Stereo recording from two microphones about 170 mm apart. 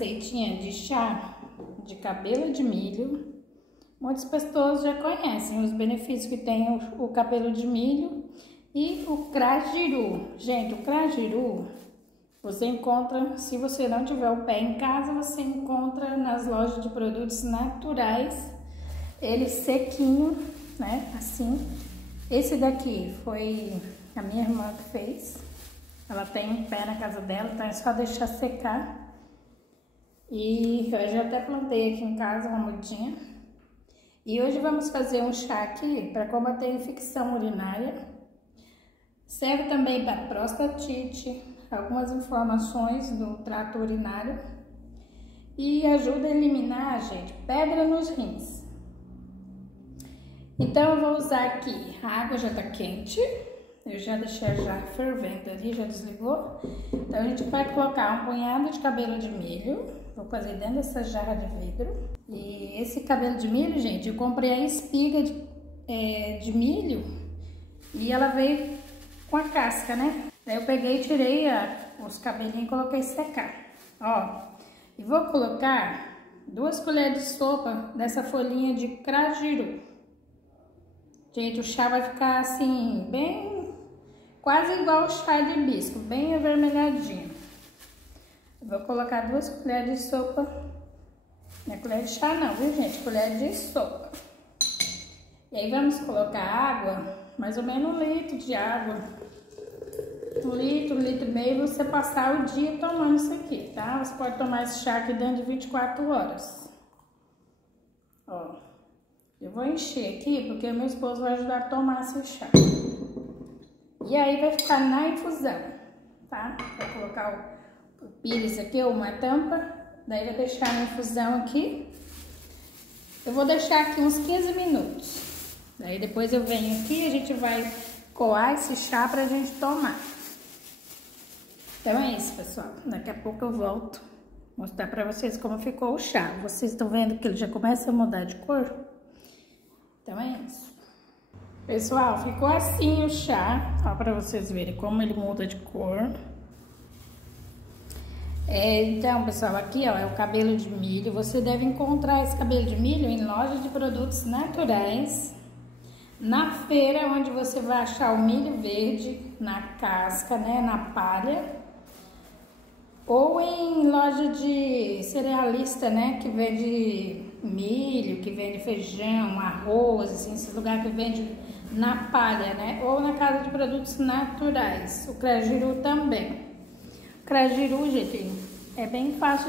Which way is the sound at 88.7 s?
15° left (ahead or behind).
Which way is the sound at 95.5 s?
25° left (ahead or behind).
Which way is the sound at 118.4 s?
25° left (ahead or behind).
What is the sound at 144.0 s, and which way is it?
A woman's voice, 15° left (ahead or behind).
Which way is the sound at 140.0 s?
30° left (ahead or behind).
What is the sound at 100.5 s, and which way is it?
A woman's voice, 25° left (ahead or behind).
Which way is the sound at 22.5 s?
20° left (ahead or behind).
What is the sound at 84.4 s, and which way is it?
A woman's voice, 25° left (ahead or behind).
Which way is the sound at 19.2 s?
15° left (ahead or behind).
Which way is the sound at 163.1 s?
30° left (ahead or behind).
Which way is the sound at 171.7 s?
30° left (ahead or behind).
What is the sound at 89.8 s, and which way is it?
A woman's voice, 15° left (ahead or behind).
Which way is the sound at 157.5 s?
35° left (ahead or behind).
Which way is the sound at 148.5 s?
20° left (ahead or behind).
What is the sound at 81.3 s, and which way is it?
A woman's voice, 30° left (ahead or behind).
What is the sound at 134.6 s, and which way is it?
A woman's voice, 5° left (ahead or behind).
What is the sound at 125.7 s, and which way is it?
A woman's voice, 25° left (ahead or behind).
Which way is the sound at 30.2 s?
30° left (ahead or behind).